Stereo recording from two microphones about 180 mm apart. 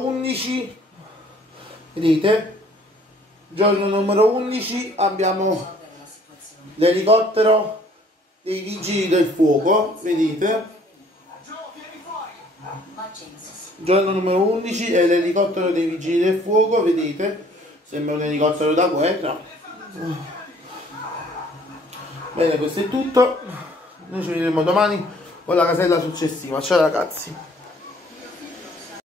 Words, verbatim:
undici, vedete, giorno numero undici abbiamo l'elicottero dei vigili del fuoco, vedete, giorno numero undici è l'elicottero dei vigili del fuoco, vedete, sembra un elicottero da guerra. Bene, questo è tutto, noi ci vedremo domani con la casella successiva. Ciao ragazzi.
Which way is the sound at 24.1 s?
10° right (ahead or behind).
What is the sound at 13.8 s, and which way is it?
Speech, 35° right (ahead or behind).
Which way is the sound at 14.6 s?
40° right (ahead or behind).